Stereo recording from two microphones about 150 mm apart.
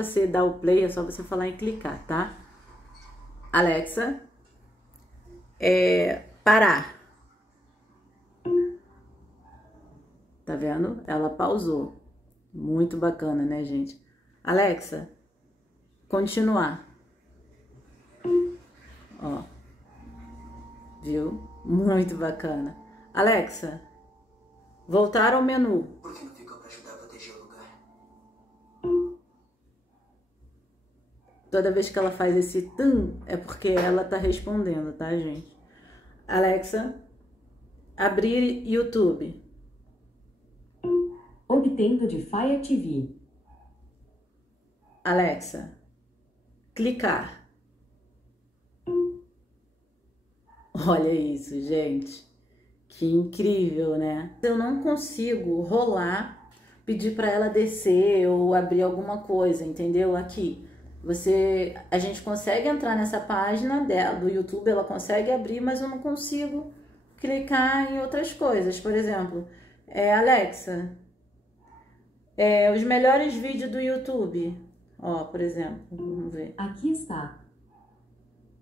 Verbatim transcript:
Você dá o play, é só você falar e clicar, tá? Alexa, é, parar. Tá vendo? Ela pausou. Muito bacana, né, gente? Alexa, continuar. Ó. Viu? Muito bacana. Alexa, voltar ao menu. Por que não ficou pra ajudar a proteger o lugar? Toda vez que ela faz esse tum, é porque ela tá respondendo, tá, gente? Alexa, abrir YouTube. Obtendo de Fire T V. Alexa, clicar. Olha isso, gente. Que incrível, né? Eu não consigo rolar, pedir para ela descer ou abrir alguma coisa, entendeu? Aqui, você, a gente consegue entrar nessa página dela, do YouTube, ela consegue abrir, mas eu não consigo clicar em outras coisas. Por exemplo, é, Alexa, é, os melhores vídeos do YouTube. Ó, por exemplo, vamos ver. Aqui está.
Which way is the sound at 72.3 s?
20° left (ahead or behind).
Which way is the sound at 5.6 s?
Centre (ahead or behind).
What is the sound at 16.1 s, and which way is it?
Speech, 20° left (ahead or behind).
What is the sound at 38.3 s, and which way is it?
Speech, 25° left (ahead or behind).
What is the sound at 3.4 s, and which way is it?
Speech, 10° left (ahead or behind).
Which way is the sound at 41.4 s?
50° left (ahead or behind).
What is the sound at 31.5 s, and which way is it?
Speech, 20° left (ahead or behind).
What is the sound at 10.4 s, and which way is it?
Speech, 10° left (ahead or behind).